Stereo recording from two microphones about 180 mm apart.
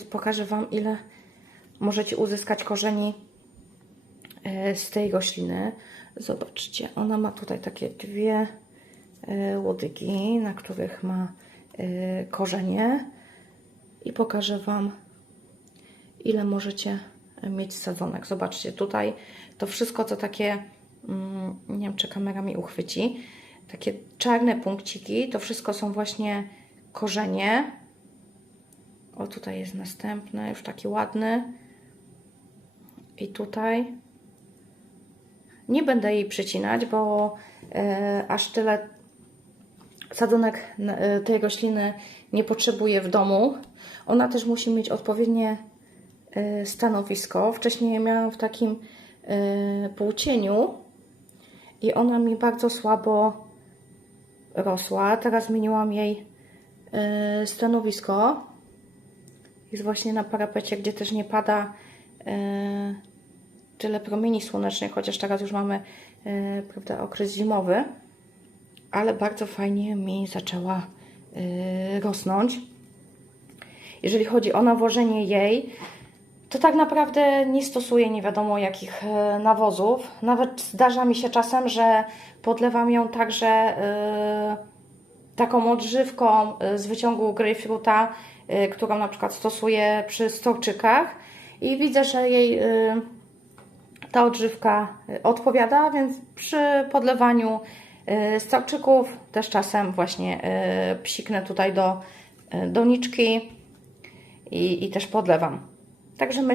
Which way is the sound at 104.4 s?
10° right (ahead or behind).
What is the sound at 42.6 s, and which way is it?
Speech, 25° right (ahead or behind).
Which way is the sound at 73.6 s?
10° right (ahead or behind).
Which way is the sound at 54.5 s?
10° right (ahead or behind).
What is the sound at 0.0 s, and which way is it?
Speech, 15° right (ahead or behind).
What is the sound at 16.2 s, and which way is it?
Speech, 25° right (ahead or behind).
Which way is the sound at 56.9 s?
25° right (ahead or behind).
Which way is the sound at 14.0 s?
30° right (ahead or behind).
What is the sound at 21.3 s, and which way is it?
Speech, centre (ahead or behind).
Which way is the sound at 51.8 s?
25° right (ahead or behind).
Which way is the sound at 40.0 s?
10° right (ahead or behind).